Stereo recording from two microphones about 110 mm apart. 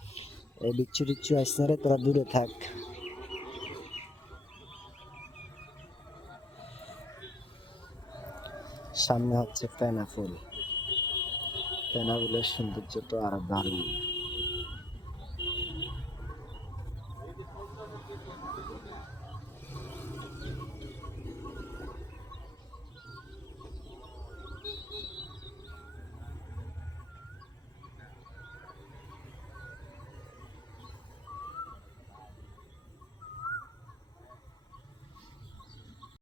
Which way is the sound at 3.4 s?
50° left (ahead or behind).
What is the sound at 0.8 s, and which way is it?
Speech, 65° left (ahead or behind).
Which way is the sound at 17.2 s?
40° left (ahead or behind).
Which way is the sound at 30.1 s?
40° left (ahead or behind).